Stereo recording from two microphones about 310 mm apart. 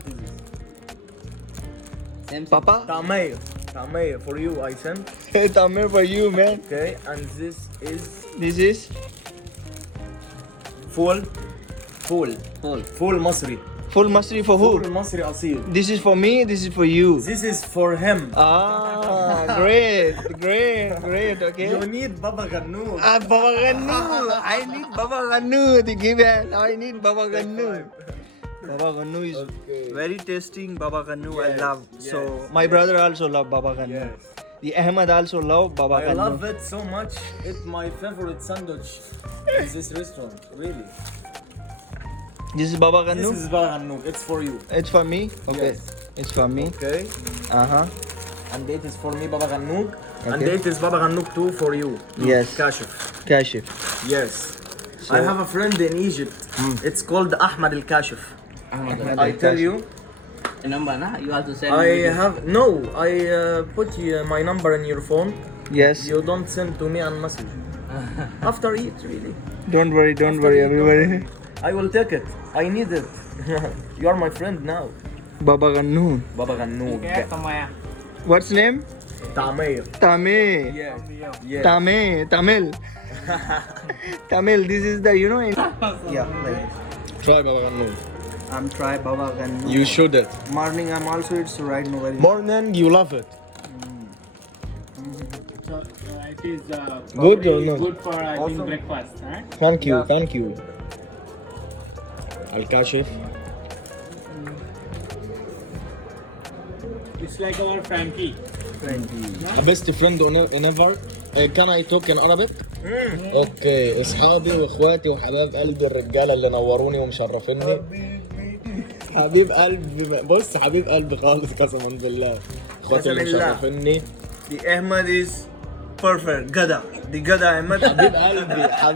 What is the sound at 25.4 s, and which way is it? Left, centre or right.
Speech, centre.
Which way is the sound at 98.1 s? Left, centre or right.
Centre.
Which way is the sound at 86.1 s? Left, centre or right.
Centre.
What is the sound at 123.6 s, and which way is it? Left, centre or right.
Speech, centre.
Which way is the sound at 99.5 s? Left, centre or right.
Centre.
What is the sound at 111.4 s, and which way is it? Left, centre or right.
Speech, centre.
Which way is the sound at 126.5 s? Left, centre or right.
Centre.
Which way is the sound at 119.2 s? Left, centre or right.
Centre.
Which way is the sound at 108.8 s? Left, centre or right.
Centre.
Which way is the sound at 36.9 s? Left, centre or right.
Centre.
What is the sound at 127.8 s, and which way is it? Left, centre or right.
Speech, centre.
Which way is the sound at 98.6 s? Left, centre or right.
Centre.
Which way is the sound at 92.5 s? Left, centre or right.
Centre.